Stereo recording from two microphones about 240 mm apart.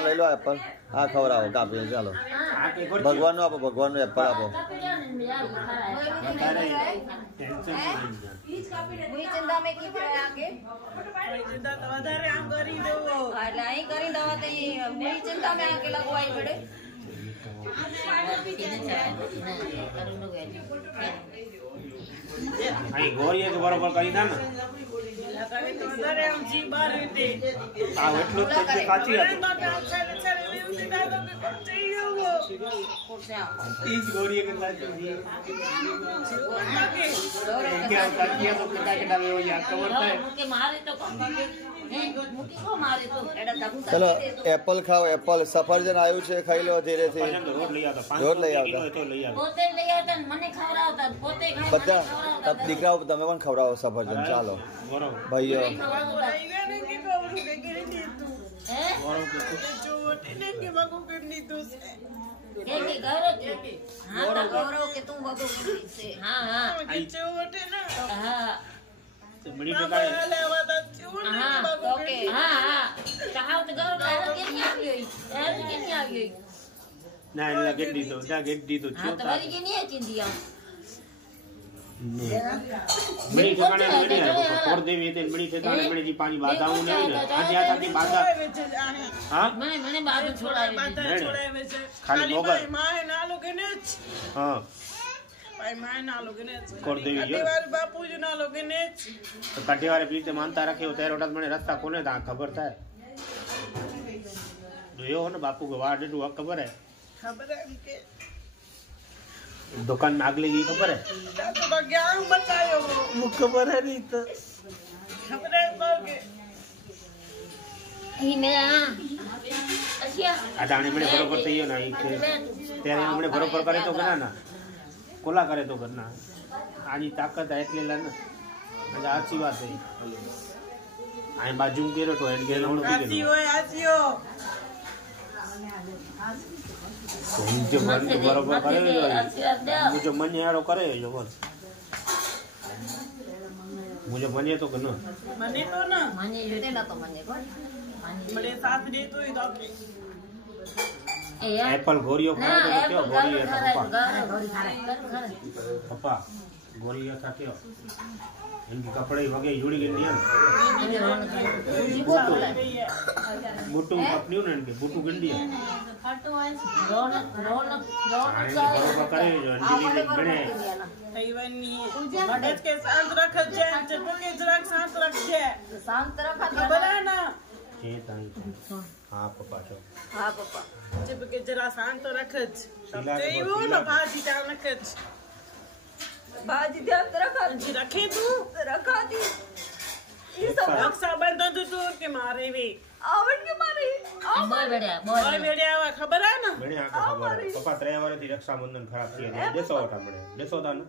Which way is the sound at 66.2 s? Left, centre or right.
Centre.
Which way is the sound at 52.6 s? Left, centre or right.
Right.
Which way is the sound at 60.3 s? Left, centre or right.
Right.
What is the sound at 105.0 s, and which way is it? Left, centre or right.
A man's voice, centre.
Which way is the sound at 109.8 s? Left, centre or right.
Centre.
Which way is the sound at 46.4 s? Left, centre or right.
Right.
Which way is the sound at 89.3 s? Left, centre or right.
Centre.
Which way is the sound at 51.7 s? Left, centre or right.
Right.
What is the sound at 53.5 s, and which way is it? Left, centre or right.
A man's voice, right.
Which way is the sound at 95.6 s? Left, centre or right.
Centre.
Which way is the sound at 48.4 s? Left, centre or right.
Right.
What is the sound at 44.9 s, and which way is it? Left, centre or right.
A man's voice, right.